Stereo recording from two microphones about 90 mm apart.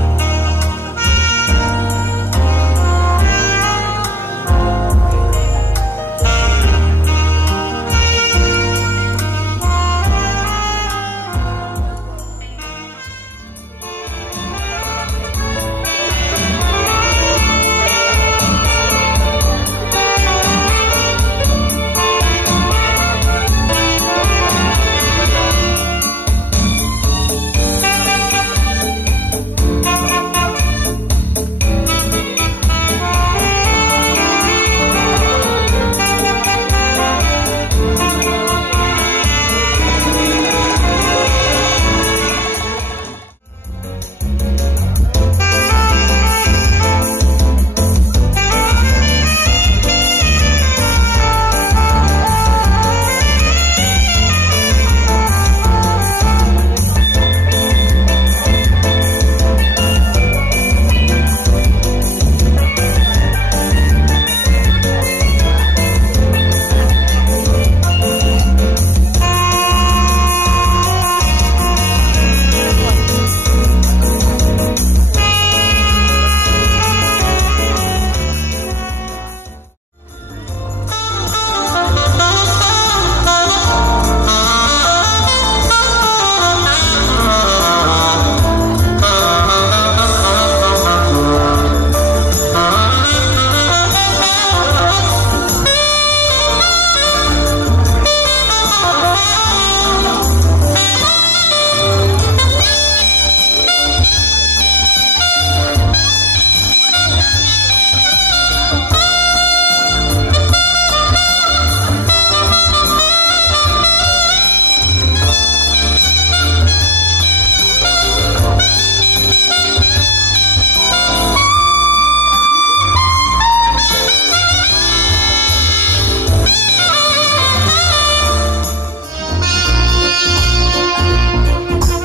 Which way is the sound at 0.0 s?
25° left (ahead or behind).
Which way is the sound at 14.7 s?
20° left (ahead or behind).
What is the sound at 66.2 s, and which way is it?
Music, 25° left (ahead or behind).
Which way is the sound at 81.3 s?
25° left (ahead or behind).